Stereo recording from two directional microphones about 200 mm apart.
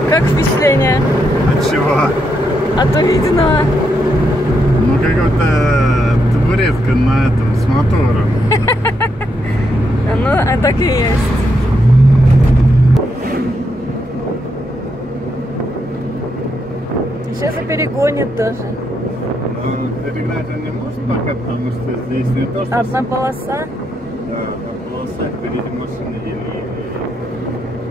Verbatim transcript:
Как впечатление? От чего? А то видно. Ну, какая-то табуретка на этом, с мотором. Ну, а так и есть. Сейчас и перегонит даже. Ну, перегнать он не может пока, потому что здесь не то, что... Одна полоса? Да, одна полоса, впереди машины еле-еле.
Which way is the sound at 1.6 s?
Centre (ahead or behind).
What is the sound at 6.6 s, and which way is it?
Speech, centre (ahead or behind).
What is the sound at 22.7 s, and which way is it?
Speech, 15° right (ahead or behind).